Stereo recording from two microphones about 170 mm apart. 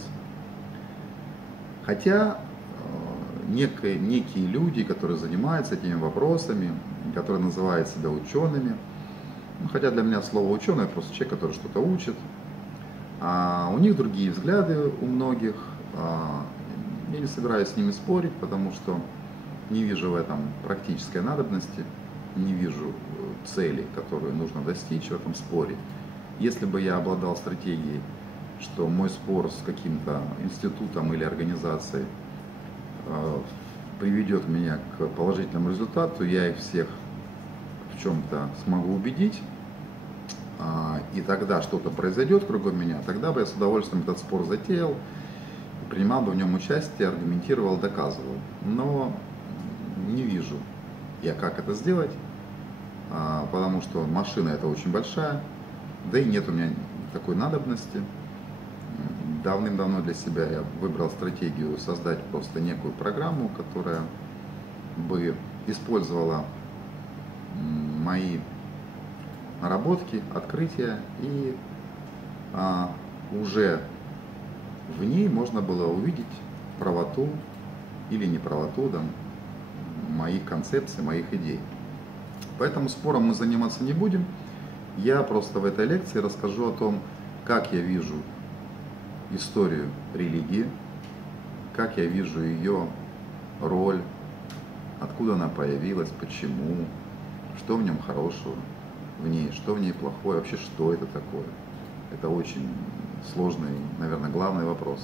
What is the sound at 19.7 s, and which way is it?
Speech, 10° left (ahead or behind).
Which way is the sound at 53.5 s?
10° left (ahead or behind).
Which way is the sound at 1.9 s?
10° left (ahead or behind).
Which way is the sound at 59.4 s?
10° left (ahead or behind).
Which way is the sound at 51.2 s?
10° left (ahead or behind).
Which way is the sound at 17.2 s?
10° left (ahead or behind).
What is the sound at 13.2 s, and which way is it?
Speech, 15° left (ahead or behind).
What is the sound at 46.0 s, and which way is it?
Speech, 10° left (ahead or behind).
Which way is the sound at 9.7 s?
10° left (ahead or behind).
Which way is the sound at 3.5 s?
10° left (ahead or behind).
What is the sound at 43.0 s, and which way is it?
Speech, 10° left (ahead or behind).